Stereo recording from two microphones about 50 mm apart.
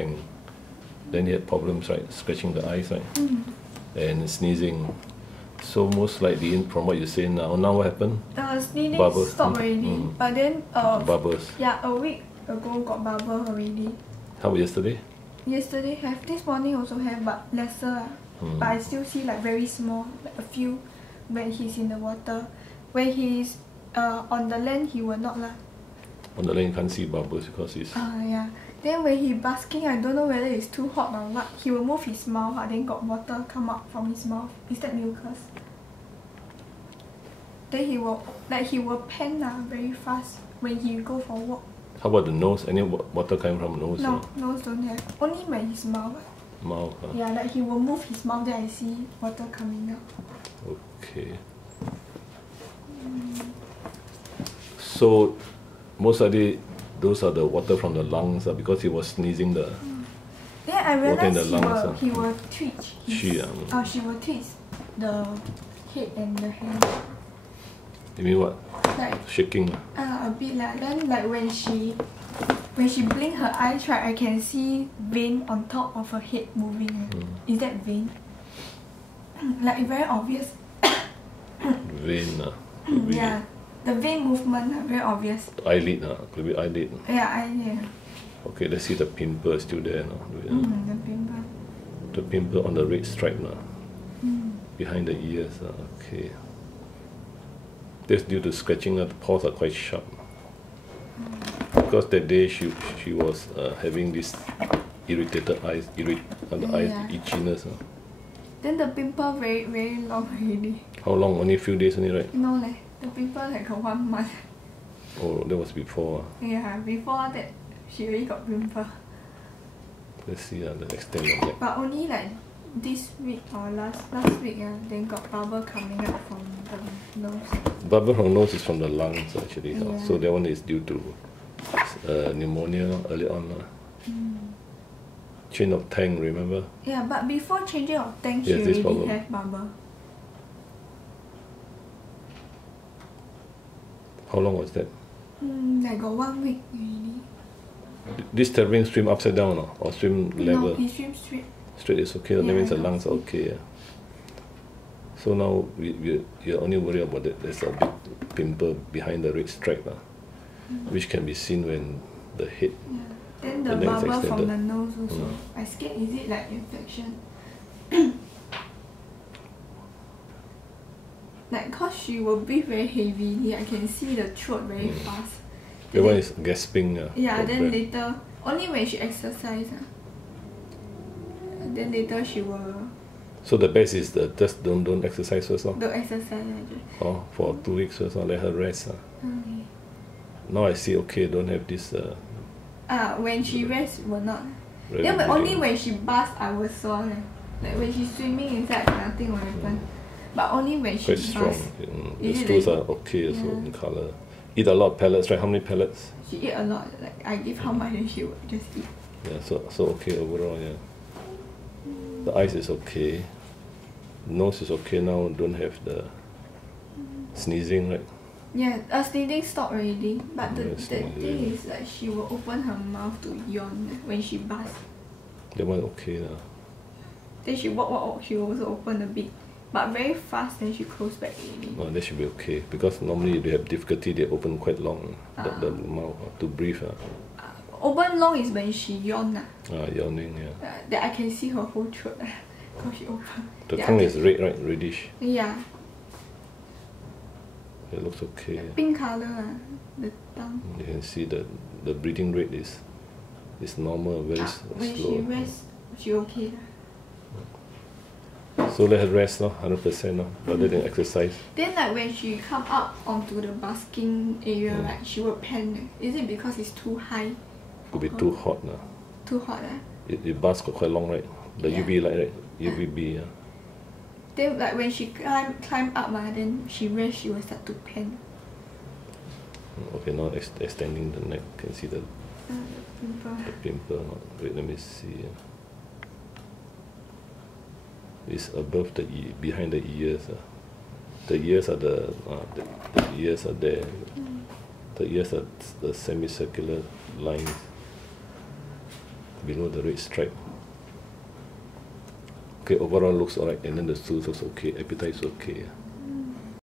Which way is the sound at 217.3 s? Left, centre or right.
Centre.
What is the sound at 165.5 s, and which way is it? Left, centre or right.
A woman's voice, left.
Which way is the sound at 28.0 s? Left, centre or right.
Left.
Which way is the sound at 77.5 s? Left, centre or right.
Left.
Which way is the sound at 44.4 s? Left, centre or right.
Left.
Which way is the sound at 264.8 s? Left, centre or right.
Left.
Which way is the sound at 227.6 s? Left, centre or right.
Centre.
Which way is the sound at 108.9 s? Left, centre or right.
Left.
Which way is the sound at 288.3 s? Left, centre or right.
Centre.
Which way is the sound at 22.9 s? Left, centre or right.
Left.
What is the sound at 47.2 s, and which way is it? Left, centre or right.
A woman's voice, left.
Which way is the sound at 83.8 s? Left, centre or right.
Left.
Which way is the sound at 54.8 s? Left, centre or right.
Centre.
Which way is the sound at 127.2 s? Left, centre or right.
Centre.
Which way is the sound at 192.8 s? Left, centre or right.
Left.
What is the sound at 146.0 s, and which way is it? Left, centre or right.
A woman's voice, left.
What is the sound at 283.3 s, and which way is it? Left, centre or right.
Speech, centre.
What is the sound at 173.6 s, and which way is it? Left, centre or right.
A woman's voice, left.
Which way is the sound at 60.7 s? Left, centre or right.
Left.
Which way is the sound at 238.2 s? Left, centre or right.
Left.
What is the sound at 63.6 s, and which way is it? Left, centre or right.
A woman's voice, left.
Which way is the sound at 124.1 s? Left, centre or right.
Left.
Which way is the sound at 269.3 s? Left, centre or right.
Left.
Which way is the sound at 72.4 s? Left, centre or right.
Centre.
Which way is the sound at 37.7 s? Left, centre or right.
Left.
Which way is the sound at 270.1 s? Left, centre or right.
Centre.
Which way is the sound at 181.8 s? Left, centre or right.
Left.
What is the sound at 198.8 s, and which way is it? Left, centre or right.
Speech, centre.